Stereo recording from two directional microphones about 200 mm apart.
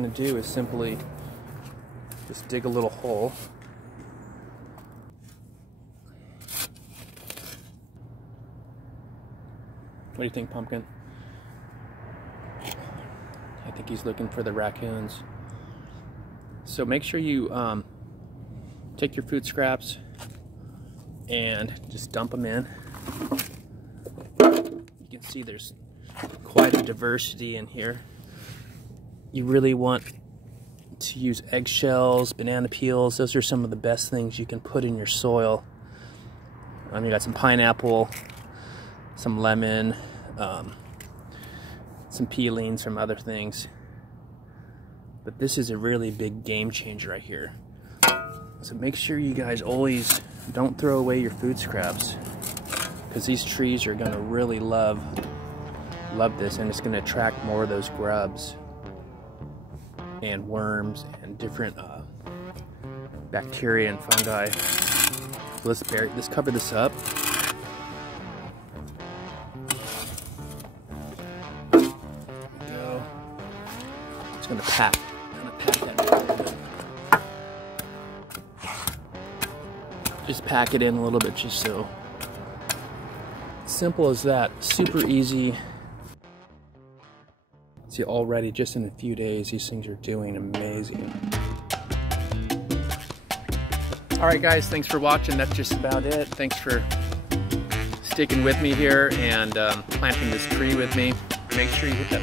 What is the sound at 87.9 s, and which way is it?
Speech, 25° right (ahead or behind).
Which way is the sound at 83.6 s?
25° right (ahead or behind).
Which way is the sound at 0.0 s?
25° right (ahead or behind).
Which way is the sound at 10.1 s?
30° right (ahead or behind).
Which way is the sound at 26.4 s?
25° right (ahead or behind).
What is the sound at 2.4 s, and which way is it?
Speech, 15° right (ahead or behind).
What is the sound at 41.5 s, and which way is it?
Speech, 20° right (ahead or behind).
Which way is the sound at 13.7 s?
25° right (ahead or behind).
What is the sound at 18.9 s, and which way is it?
Speech, 25° right (ahead or behind).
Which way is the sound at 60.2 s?
20° right (ahead or behind).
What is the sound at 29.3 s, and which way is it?
Speech, 25° right (ahead or behind).